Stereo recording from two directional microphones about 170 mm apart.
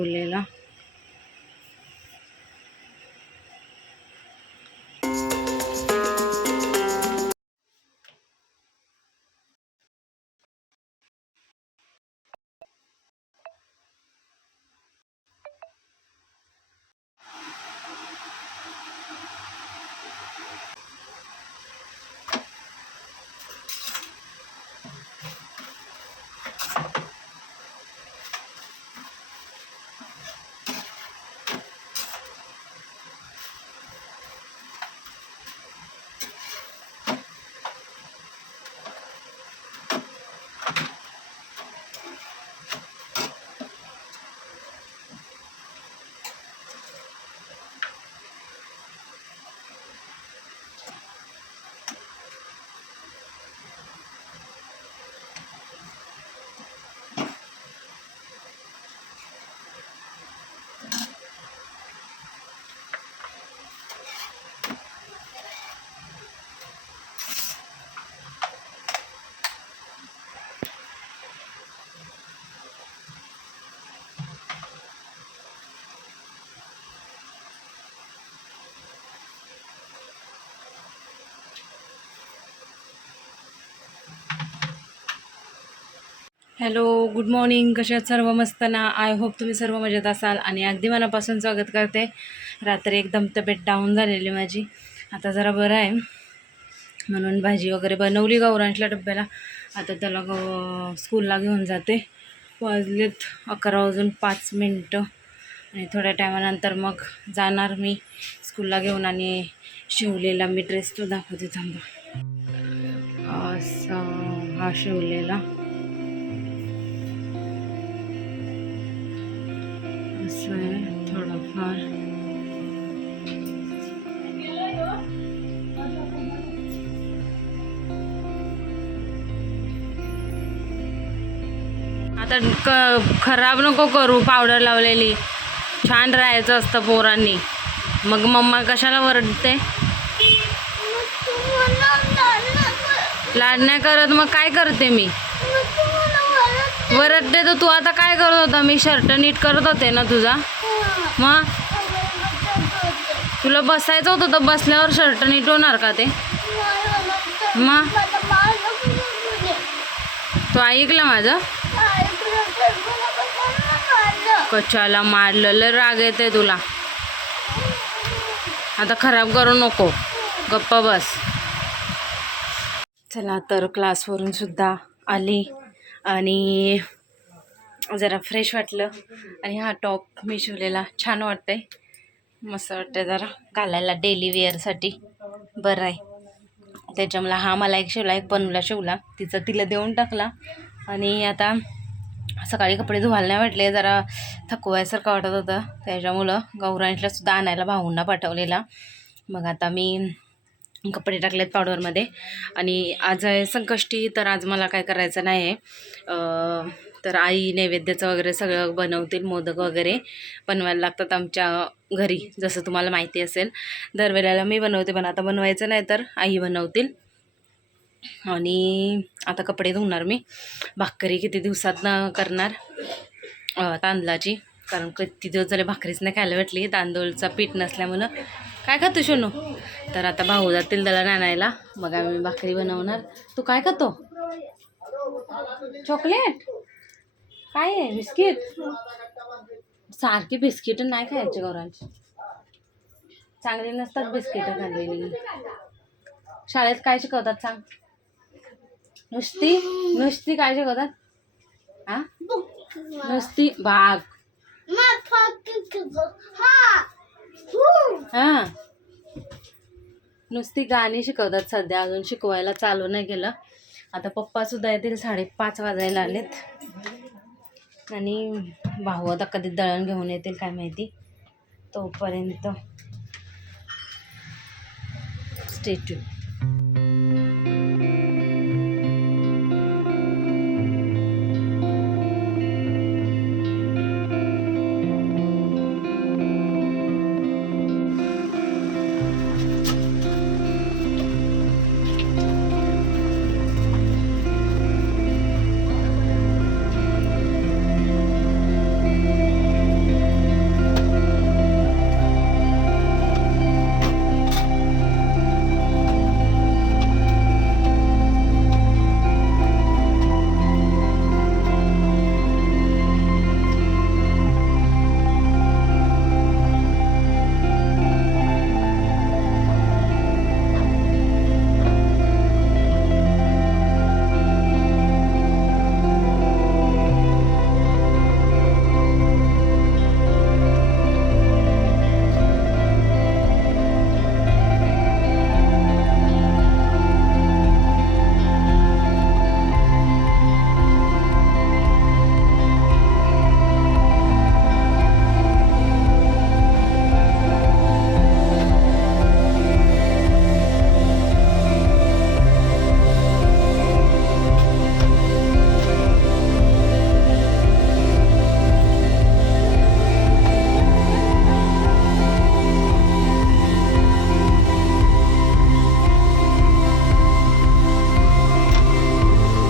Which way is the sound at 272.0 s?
15° left (ahead or behind).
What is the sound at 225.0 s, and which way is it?
Speech, centre (ahead or behind).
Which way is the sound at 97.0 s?
5° left (ahead or behind).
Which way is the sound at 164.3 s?
10° left (ahead or behind).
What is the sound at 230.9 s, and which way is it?
A woman's voice, 5° left (ahead or behind).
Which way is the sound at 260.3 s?
15° left (ahead or behind).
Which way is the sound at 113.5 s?
5° right (ahead or behind).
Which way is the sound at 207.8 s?
Centre (ahead or behind).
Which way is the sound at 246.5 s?
20° left (ahead or behind).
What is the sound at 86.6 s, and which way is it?
Speech, centre (ahead or behind).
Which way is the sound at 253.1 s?
25° left (ahead or behind).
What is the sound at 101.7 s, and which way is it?
Speech, centre (ahead or behind).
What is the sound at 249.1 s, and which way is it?
A woman's voice, 15° left (ahead or behind).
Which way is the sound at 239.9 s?
25° left (ahead or behind).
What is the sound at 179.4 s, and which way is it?
A woman's voice, centre (ahead or behind).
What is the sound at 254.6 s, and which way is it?
Child singing, 35° right (ahead or behind).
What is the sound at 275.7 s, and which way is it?
A woman's voice, 5° left (ahead or behind).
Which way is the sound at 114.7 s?
15° left (ahead or behind).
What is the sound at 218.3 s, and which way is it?
Speech, 5° right (ahead or behind).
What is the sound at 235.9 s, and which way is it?
A woman's voice, 15° left (ahead or behind).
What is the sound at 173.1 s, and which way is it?
A woman's voice, 5° left (ahead or behind).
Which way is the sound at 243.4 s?
15° left (ahead or behind).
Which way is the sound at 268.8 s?
5° left (ahead or behind).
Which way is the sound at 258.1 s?
25° left (ahead or behind).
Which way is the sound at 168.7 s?
15° left (ahead or behind).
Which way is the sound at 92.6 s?
Centre (ahead or behind).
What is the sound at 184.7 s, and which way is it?
A woman's voice, centre (ahead or behind).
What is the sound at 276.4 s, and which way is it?
Music, centre (ahead or behind).